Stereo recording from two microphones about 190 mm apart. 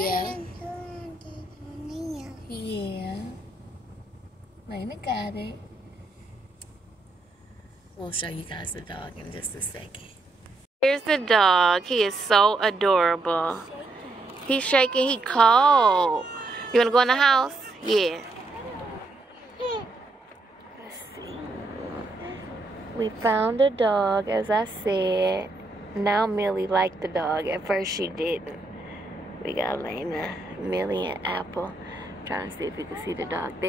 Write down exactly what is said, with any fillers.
Yeah. Yeah. Lena got it. We'll show you guys the dog in just a second. Here's the dog. He is so adorable. He's shaking. He cold. You want to go in the house? Yeah. Let's see. We found a dog, as I said. Now Millie liked the dog. At first she didn't. We got Lena, Millie, and Apple. Trying to see if you can see the dog there.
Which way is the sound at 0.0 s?
50° left (ahead or behind).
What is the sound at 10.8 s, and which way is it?
Speech, 5° left (ahead or behind).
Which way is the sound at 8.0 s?
25° left (ahead or behind).